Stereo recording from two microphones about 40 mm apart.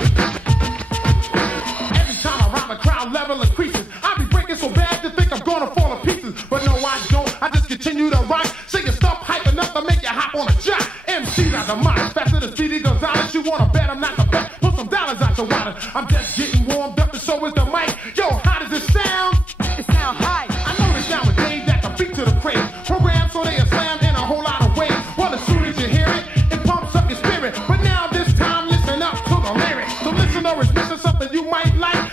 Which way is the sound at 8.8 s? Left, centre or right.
Left.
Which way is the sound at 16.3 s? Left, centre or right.
Left.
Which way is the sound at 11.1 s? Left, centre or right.
Left.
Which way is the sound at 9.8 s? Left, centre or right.
Left.